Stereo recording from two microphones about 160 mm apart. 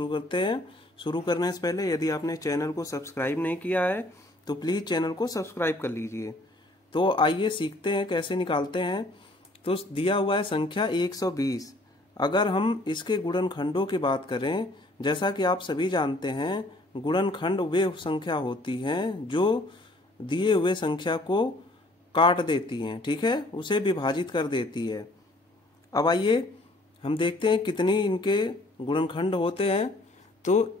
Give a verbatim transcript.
शुरू करते हैं। शुरू करने से पहले यदि आपने चैनल को सब्सक्राइब नहीं किया है तो प्लीज चैनल को सब्सक्राइब कर लीजिए। तो आइए सीखते हैं कैसे निकालते हैं। तो दिया हुआ है संख्या एक सौ बीस। अगर हम इसके गुणनखंडों की बात करें, जैसा कि आप सभी जानते हैं गुणनखंड वे संख्या होती हैं जो दिए हुए संख्या को काट देती हैं, ठीक है, उसे विभाजित कर देती है। अब आइए हम देखते हैं कितनी इनके गुणनखंड होते हैं। तो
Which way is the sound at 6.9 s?
30° left (ahead or behind).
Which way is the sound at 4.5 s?
25° left (ahead or behind).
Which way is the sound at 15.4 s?
25° left (ahead or behind).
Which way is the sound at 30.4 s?
50° left (ahead or behind).